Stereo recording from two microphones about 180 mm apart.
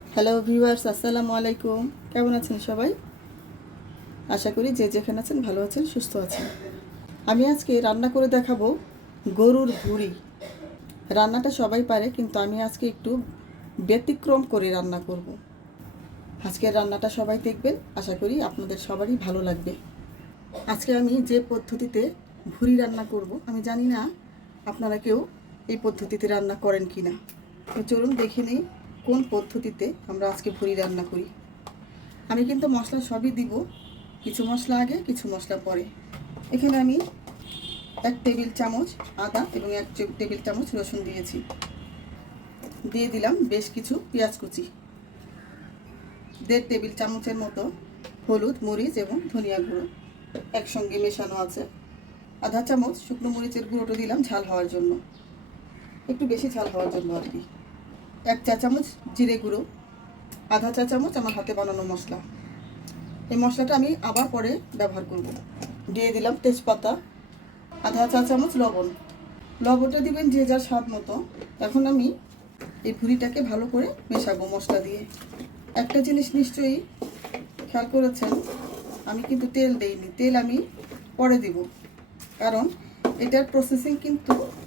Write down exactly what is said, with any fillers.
Hello viewers, আসসালামু আলাইকুম। কেমন আছেন সবাই? আশা করি যে যেখানে আছেন ভালো আছেন, সুস্থ আছেন। আমি আজকে রান্না করে দেখাবো গরুর ভুঁড়ি। রান্নাটা সবাই পারে, কিন্তু আমি আজকে একটু ব্যতিক্রম করে রান্না করব। আজকের রান্নাটা সবাই দেখবেন, আশা করি আপনাদের সবারই ভালো লাগবে। আজকে আমি যে পদ্ধতিতে ভুঁড়ি রান্না করব, আমি জানি না আপনারা কেউ এই পদ্ধতিতে রান্না করেন কি না। তো চলুন দেখে নিই কোন পদ্ধতিতে আমরা আজকে ভুঁড়ি রান্না করি। আমি কিন্তু মশলা সবই দিব, কিছু মশলা আগে কিছু মশলা পরে। এখানে আমি এক টেবিল চামচ আদা এবং এক টেবিল চামচ রসুন দিয়েছি। দিয়ে দিলাম বেশ কিছু পেঁয়াজ কুচি, দেড় টেবিল চামচের মতো হলুদ, মরিচ এবং ধনিয়া গুঁড়ো একসঙ্গে মেশানো আছে। আধা চামচ শুকনো মরিচের গুঁড়োটা দিলাম ঝাল হওয়ার জন্য, একটু বেশি ঝাল হওয়ার জন্য আর কি। এক চা চামচ জিরে গুঁড়ো, আধা চা চামচ আমার হাতে বানানো মশলা। এই মশলাটা আমি আবার পরে ব্যবহার করব। দিয়ে দিলাম তেজপাতা, আধা চা চামচ লবণ। লবণটা দিবেন যে যার স্বাদ মতো। এখন আমি এই ভুঁড়িটাকে ভালো করে মেশাবো মশলা দিয়ে। একটা জিনিস নিশ্চয়ই খেয়াল করেছেন, আমি কিন্তু তেল দেইনি। তেল আমি পরে দিব, কারণ এটার প্রসেসিং কিন্তু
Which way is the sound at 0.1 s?
25° left (ahead or behind).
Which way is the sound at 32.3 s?
65° left (ahead or behind).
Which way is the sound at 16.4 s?
35° left (ahead or behind).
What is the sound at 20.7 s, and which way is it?
Speech, 70° left (ahead or behind).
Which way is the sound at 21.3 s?
70° left (ahead or behind).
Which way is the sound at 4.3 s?
35° left (ahead or behind).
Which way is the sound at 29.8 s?
60° left (ahead or behind).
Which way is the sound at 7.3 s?
35° left (ahead or behind).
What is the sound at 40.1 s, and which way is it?
Speech, 60° left (ahead or behind).